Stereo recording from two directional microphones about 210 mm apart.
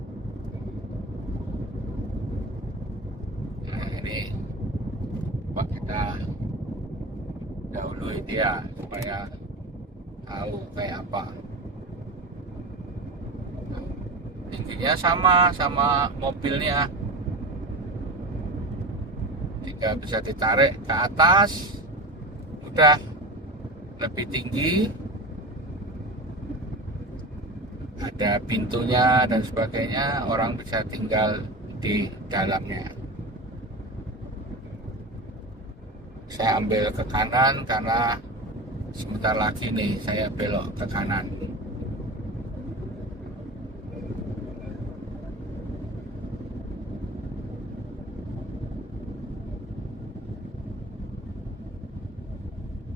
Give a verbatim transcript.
Nah, ini coba kita dahului dia supaya tahu kayak apa. Nah, intinya sama sama mobilnya. Jika bisa ditarik ke atas, udah lebih tinggi, ada pintunya dan sebagainya, orang bisa tinggal di dalamnya. Saya ambil ke kanan karena sebentar lagi nih saya belok ke kanan.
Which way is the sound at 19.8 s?
20° right (ahead or behind).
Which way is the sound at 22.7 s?
20° right (ahead or behind).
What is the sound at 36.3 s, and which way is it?
Speech, 20° right (ahead or behind).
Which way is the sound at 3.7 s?
20° right (ahead or behind).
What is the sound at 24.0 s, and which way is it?
Speech, 20° right (ahead or behind).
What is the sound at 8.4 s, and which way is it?
Speech, 20° right (ahead or behind).